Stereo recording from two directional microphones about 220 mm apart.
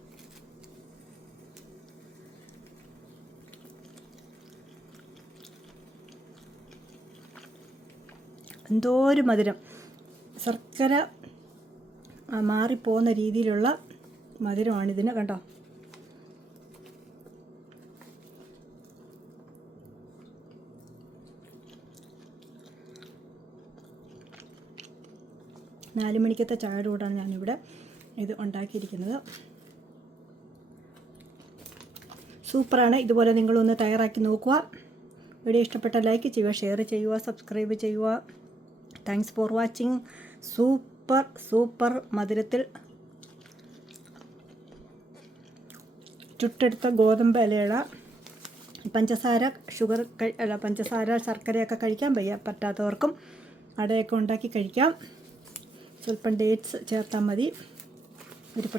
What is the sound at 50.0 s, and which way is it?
Speech, centre (ahead or behind).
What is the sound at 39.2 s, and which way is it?
Speech, centre (ahead or behind).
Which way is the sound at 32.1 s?
30° right (ahead or behind).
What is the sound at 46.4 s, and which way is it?
Speech, 25° right (ahead or behind).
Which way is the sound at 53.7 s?
20° right (ahead or behind).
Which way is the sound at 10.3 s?
25° right (ahead or behind).